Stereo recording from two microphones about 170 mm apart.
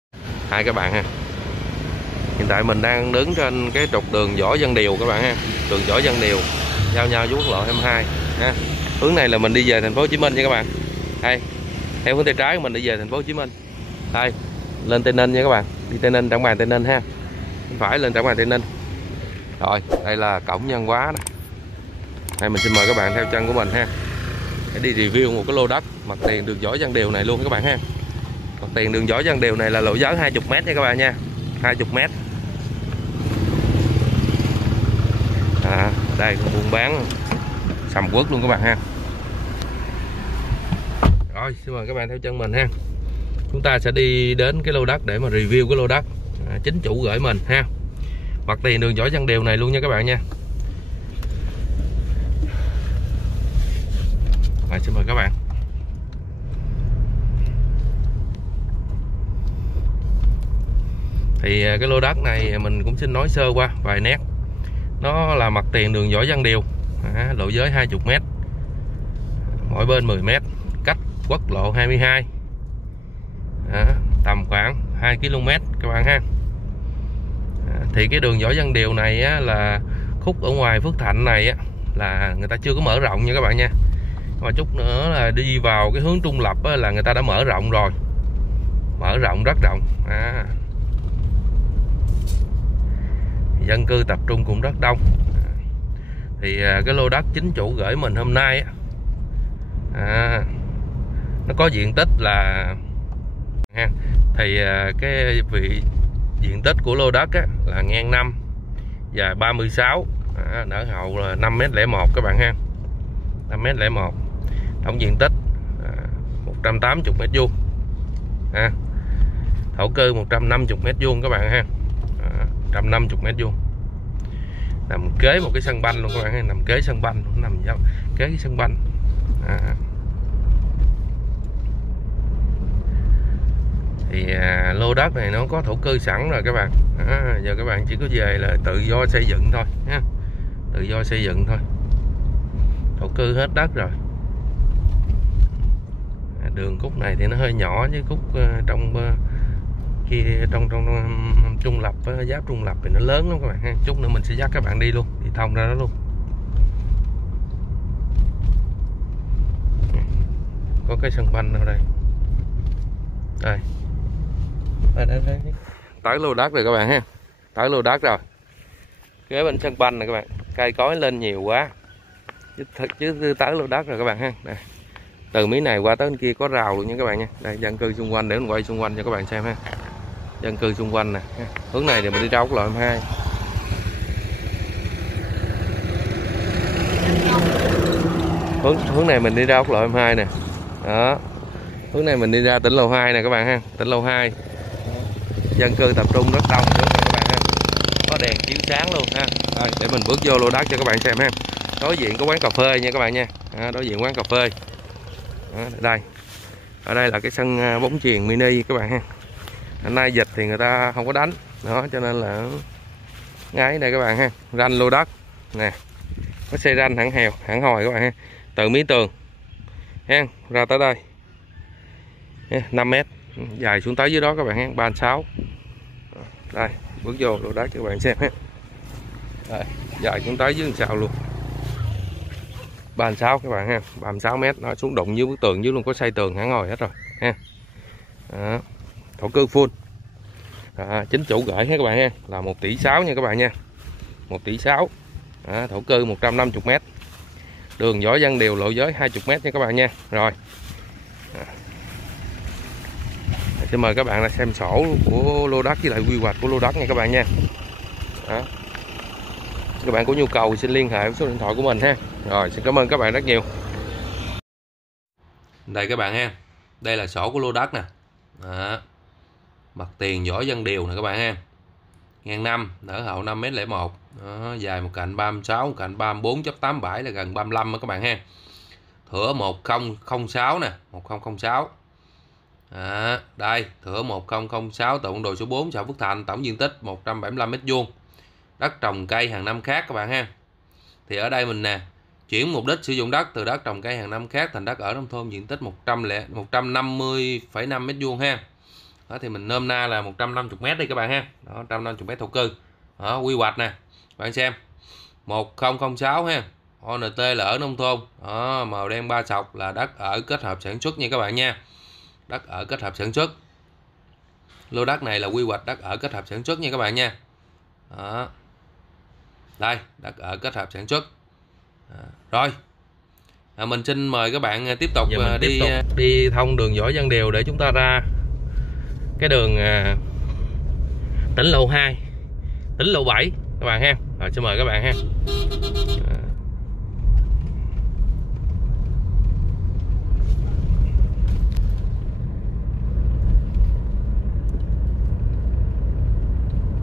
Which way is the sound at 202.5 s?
5° right (ahead or behind).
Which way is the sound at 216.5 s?
5° right (ahead or behind).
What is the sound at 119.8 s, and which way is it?
Speech, 10° right (ahead or behind).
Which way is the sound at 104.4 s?
5° right (ahead or behind).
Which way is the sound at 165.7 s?
15° right (ahead or behind).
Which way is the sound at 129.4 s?
10° left (ahead or behind).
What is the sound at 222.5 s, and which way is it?
Speech, 5° left (ahead or behind).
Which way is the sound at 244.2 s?
30° right (ahead or behind).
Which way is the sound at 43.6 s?
Centre (ahead or behind).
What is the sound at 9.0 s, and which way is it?
Speech, 10° right (ahead or behind).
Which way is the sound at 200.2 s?
15° right (ahead or behind).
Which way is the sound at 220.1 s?
5° right (ahead or behind).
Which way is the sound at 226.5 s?
10° right (ahead or behind).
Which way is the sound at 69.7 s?
10° right (ahead or behind).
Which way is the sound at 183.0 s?
40° right (ahead or behind).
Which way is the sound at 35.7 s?
10° right (ahead or behind).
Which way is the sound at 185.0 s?
75° right (ahead or behind).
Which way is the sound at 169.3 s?
5° right (ahead or behind).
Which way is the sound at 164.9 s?
35° right (ahead or behind).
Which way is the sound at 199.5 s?
30° right (ahead or behind).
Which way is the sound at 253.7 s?
5° right (ahead or behind).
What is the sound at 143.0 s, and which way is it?
Speech, 5° right (ahead or behind).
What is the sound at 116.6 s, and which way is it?
Speech, 10° right (ahead or behind).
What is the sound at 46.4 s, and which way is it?
Speech, 5° right (ahead or behind).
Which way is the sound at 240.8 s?
20° right (ahead or behind).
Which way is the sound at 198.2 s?
70° right (ahead or behind).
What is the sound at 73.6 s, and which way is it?
Speech, 10° right (ahead or behind).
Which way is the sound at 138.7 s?
15° right (ahead or behind).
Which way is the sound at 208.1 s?
20° right (ahead or behind).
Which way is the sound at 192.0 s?
25° right (ahead or behind).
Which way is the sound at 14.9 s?
5° left (ahead or behind).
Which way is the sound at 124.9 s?
10° right (ahead or behind).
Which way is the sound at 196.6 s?
10° left (ahead or behind).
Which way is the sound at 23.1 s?
10° right (ahead or behind).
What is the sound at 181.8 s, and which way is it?
Speech, 10° right (ahead or behind).